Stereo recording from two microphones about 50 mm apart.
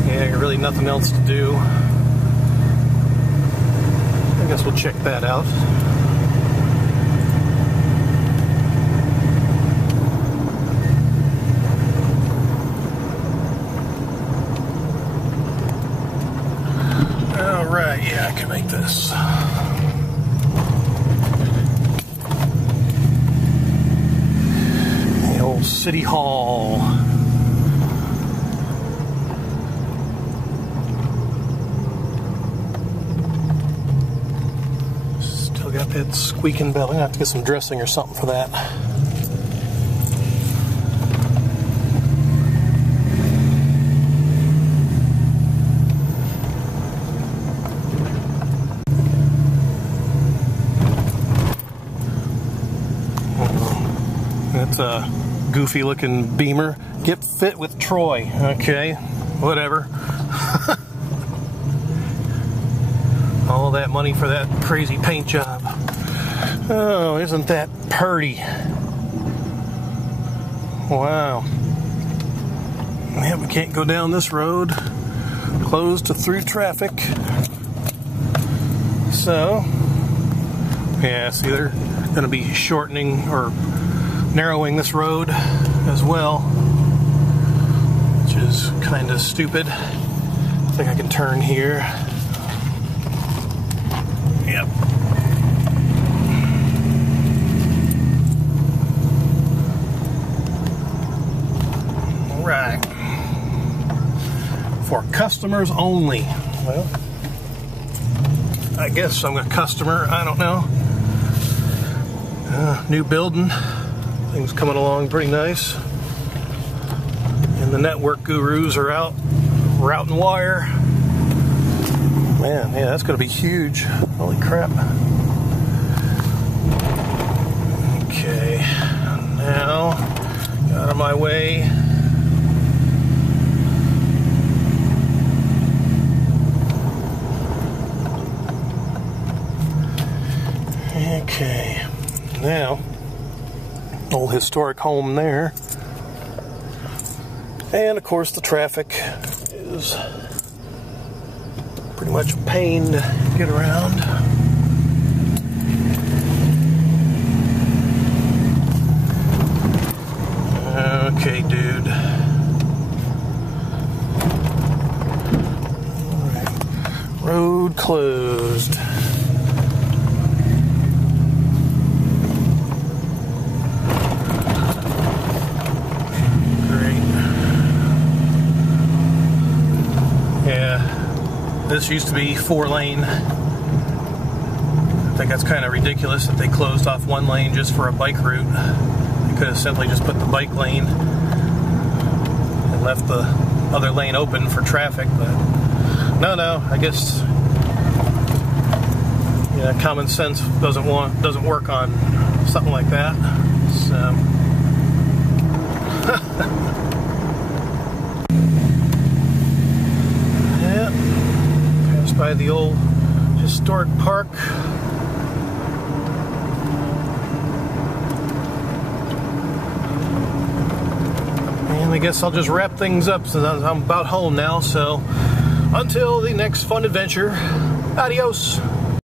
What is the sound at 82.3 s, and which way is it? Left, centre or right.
Speech, centre.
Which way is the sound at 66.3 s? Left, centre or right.
Right.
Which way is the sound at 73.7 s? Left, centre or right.
Right.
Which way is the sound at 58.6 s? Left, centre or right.
Right.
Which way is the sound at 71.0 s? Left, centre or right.
Right.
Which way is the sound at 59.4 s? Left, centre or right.
Right.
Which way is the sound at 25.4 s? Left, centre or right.
Right.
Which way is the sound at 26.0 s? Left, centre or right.
Right.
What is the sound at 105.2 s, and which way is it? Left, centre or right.
Speech, right.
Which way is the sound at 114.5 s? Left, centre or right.
Centre.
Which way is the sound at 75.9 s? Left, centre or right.
Right.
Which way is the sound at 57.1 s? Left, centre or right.
Right.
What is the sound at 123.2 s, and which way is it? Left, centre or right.
Speech, right.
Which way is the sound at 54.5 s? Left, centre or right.
Right.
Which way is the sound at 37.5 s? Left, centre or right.
Right.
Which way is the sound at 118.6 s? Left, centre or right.
Right.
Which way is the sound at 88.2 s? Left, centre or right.
Centre.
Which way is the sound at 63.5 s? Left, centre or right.
Right.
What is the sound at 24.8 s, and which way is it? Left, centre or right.
Vehicle, right.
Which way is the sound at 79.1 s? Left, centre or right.
Right.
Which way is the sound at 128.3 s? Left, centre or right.
Right.